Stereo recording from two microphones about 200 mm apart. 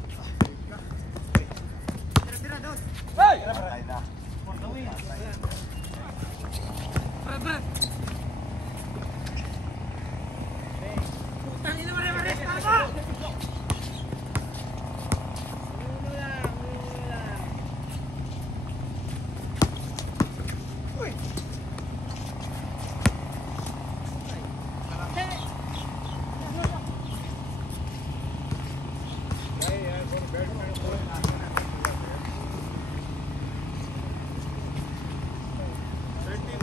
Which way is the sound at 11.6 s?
10° right (ahead or behind).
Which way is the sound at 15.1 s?
10° right (ahead or behind).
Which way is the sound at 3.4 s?
15° left (ahead or behind).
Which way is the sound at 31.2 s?
10° left (ahead or behind).